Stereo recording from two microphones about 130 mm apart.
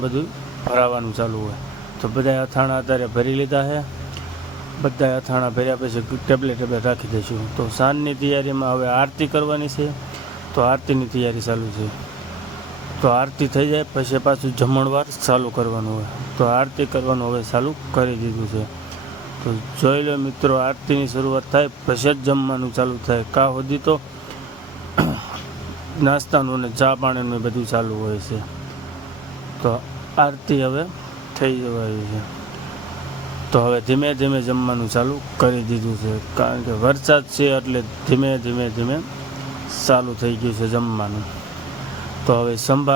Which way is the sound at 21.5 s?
50° right (ahead or behind).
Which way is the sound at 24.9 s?
30° right (ahead or behind).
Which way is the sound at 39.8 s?
55° right (ahead or behind).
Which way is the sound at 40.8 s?
35° right (ahead or behind).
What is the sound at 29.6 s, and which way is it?
Speech, 50° right (ahead or behind).